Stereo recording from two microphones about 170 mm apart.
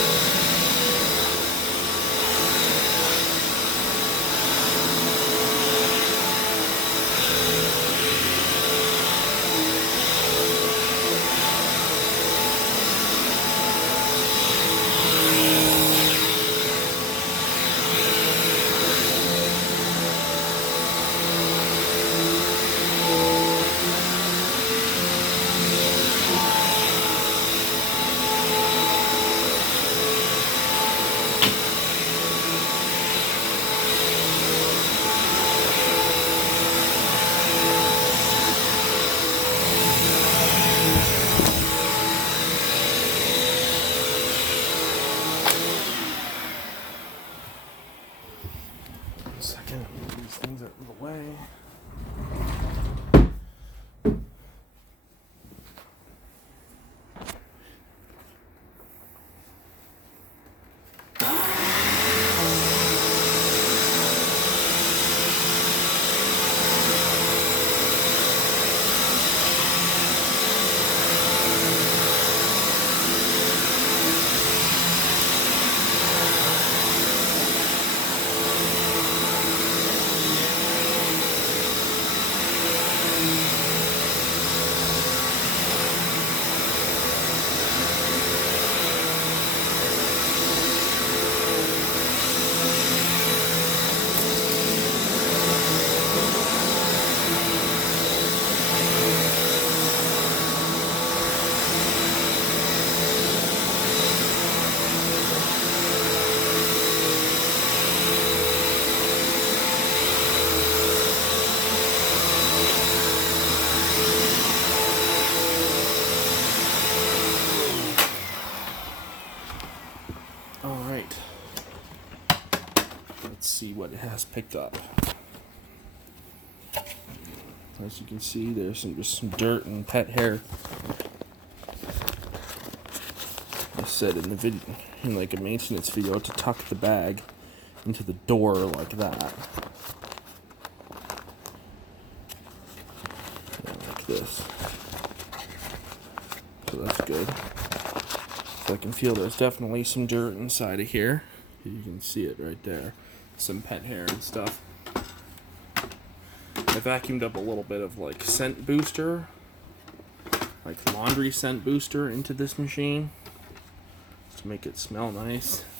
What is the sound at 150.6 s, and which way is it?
Speech, 50° right (ahead or behind).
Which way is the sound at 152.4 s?
50° right (ahead or behind).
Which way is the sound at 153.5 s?
35° right (ahead or behind).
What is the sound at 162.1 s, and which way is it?
Speech, 20° right (ahead or behind).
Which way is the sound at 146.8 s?
20° right (ahead or behind).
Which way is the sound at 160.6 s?
25° right (ahead or behind).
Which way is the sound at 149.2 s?
30° right (ahead or behind).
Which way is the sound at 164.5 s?
5° left (ahead or behind).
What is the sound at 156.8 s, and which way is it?
Speech, 10° right (ahead or behind).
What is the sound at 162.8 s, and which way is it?
Speech, 10° left (ahead or behind).